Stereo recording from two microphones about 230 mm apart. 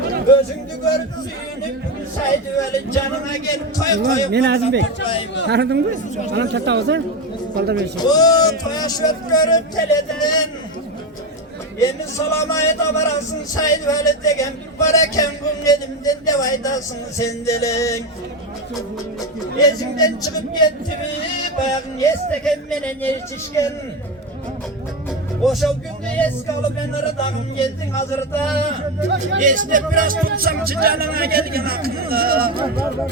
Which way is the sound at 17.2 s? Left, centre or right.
Centre.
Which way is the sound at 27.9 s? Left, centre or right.
Centre.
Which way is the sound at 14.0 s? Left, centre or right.
Centre.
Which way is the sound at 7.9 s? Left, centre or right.
Centre.